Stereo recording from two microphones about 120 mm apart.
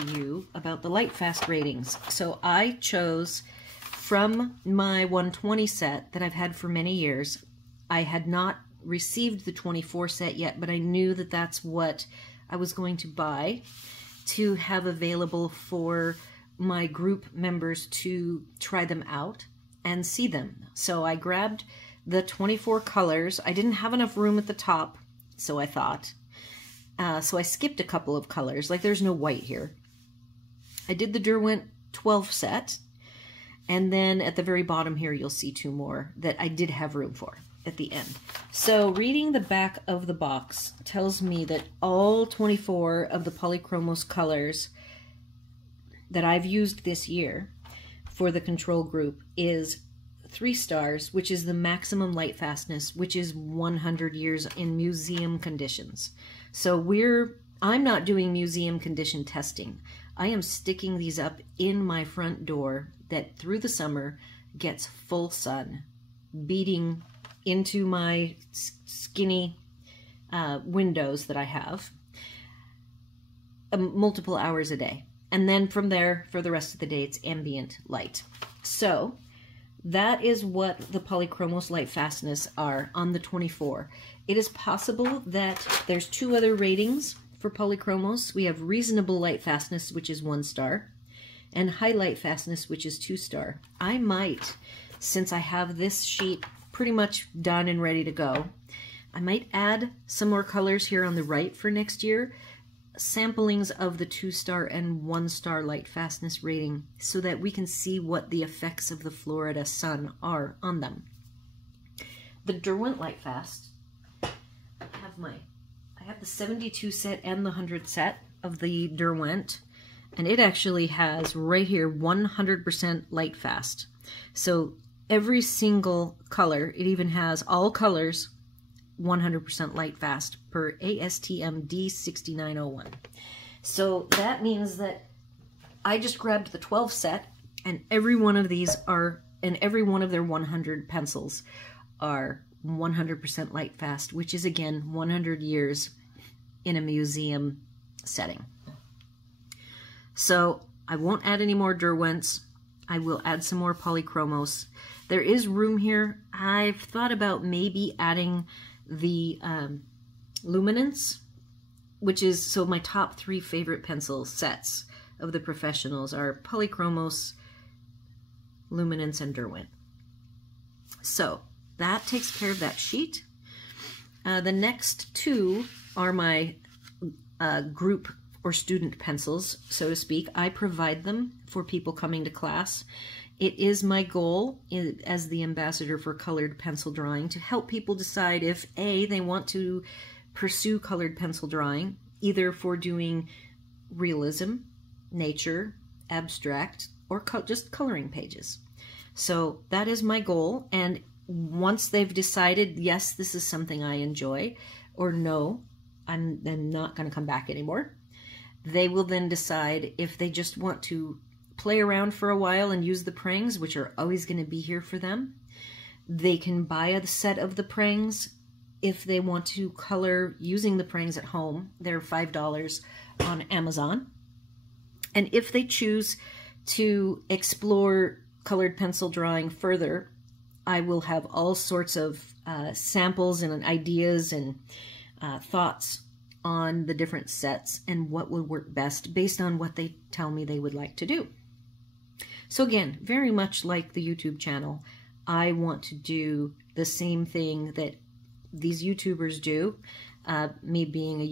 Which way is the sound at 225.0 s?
10° left (ahead or behind).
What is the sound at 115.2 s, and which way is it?
Speech, 5° left (ahead or behind).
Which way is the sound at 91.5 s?
40° left (ahead or behind).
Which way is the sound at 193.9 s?
30° left (ahead or behind).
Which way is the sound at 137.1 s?
25° left (ahead or behind).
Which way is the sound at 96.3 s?
35° left (ahead or behind).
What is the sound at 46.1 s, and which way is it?
Speech, 45° left (ahead or behind).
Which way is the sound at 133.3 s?
20° left (ahead or behind).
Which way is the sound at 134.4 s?
25° left (ahead or behind).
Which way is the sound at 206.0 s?
50° left (ahead or behind).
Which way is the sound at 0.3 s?
45° left (ahead or behind).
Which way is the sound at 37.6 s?
40° left (ahead or behind).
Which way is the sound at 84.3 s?
60° left (ahead or behind).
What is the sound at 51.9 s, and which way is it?
Speech, 30° left (ahead or behind).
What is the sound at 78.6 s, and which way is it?
Speech, 50° left (ahead or behind).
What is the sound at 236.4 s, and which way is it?
Speech, 20° left (ahead or behind).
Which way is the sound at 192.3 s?
15° left (ahead or behind).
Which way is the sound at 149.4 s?
30° left (ahead or behind).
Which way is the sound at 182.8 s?
40° left (ahead or behind).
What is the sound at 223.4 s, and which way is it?
Speech, 60° left (ahead or behind).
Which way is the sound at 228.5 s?
25° left (ahead or behind).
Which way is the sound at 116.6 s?
10° left (ahead or behind).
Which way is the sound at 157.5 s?
30° left (ahead or behind).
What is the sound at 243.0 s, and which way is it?
Speech, 25° left (ahead or behind).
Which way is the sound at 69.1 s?
40° left (ahead or behind).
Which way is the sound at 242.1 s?
40° left (ahead or behind).